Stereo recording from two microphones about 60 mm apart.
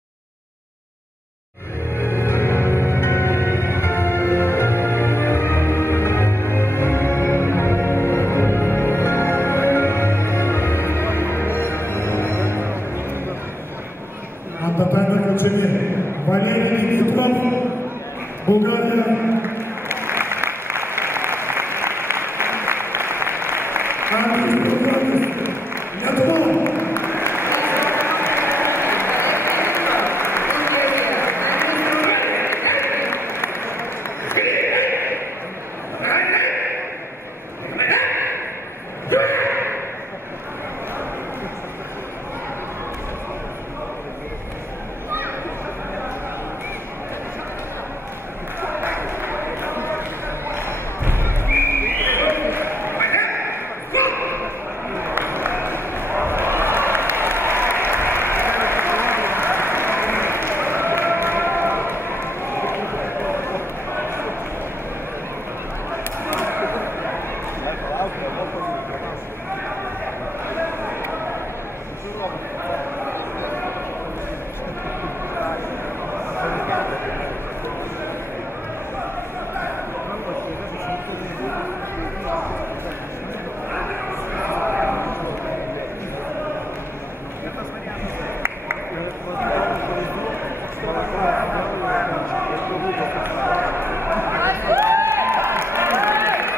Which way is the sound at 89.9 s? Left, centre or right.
Left.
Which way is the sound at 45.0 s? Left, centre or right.
Right.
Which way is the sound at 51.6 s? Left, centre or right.
Left.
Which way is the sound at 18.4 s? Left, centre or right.
Left.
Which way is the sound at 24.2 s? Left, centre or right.
Right.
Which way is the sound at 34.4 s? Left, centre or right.
Left.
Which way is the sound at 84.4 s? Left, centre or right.
Right.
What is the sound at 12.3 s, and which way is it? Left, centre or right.
Music, right.